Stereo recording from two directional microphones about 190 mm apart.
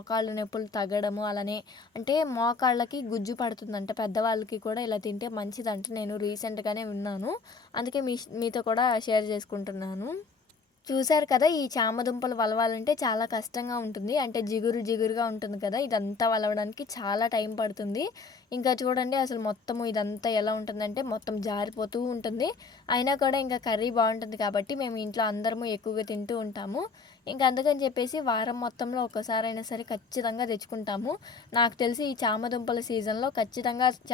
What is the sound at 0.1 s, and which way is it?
Speech, 20° left (ahead or behind).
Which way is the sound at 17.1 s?
20° left (ahead or behind).